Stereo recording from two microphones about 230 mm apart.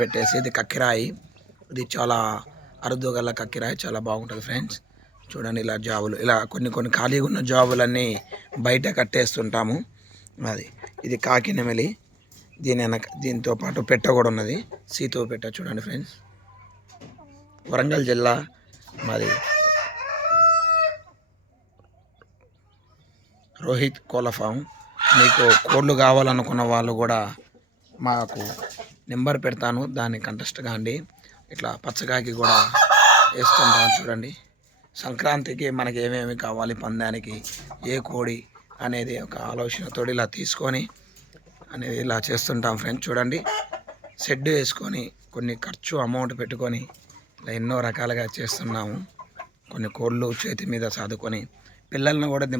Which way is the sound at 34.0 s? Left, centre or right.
Centre.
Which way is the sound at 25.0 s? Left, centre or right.
Centre.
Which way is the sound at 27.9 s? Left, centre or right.
Centre.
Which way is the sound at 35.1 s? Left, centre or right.
Centre.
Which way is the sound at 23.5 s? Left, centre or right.
Centre.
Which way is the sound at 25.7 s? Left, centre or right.
Centre.